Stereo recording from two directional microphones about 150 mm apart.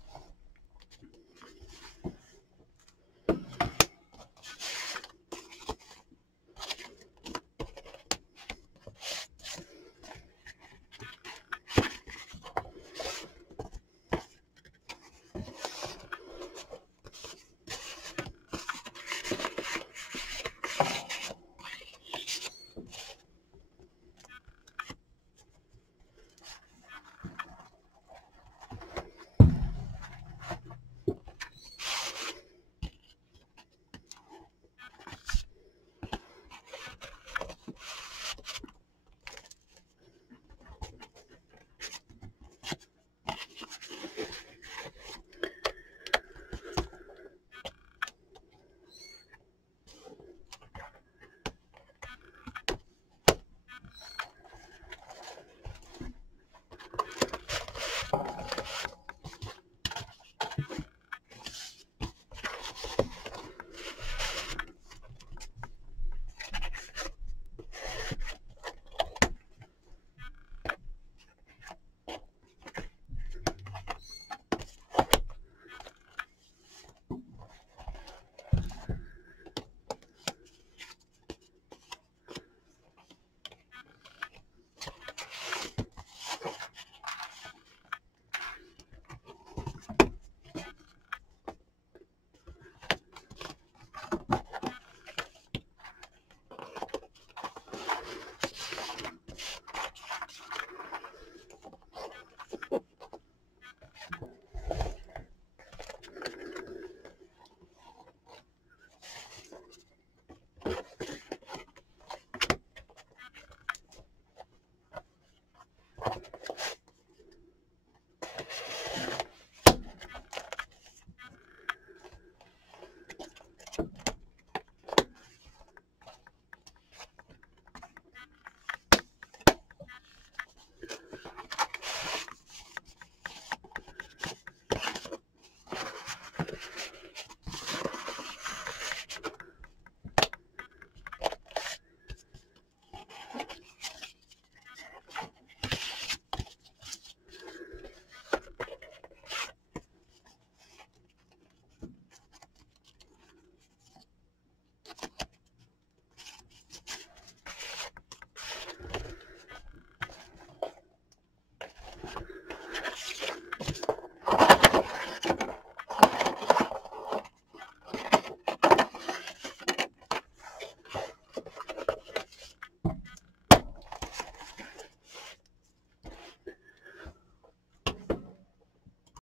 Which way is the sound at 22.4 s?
5° left (ahead or behind).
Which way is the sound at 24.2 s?
Centre (ahead or behind).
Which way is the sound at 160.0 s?
10° right (ahead or behind).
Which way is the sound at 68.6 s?
Centre (ahead or behind).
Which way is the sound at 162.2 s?
5° right (ahead or behind).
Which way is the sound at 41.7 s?
15° right (ahead or behind).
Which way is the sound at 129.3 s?
Centre (ahead or behind).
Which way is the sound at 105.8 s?
5° left (ahead or behind).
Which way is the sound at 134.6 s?
Centre (ahead or behind).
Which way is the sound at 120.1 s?
Centre (ahead or behind).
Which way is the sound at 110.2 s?
5° left (ahead or behind).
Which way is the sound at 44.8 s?
15° right (ahead or behind).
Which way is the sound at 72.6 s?
10° right (ahead or behind).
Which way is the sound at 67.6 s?
15° left (ahead or behind).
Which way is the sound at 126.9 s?
10° right (ahead or behind).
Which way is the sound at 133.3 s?
5° left (ahead or behind).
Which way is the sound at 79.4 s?
Centre (ahead or behind).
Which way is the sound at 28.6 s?
15° left (ahead or behind).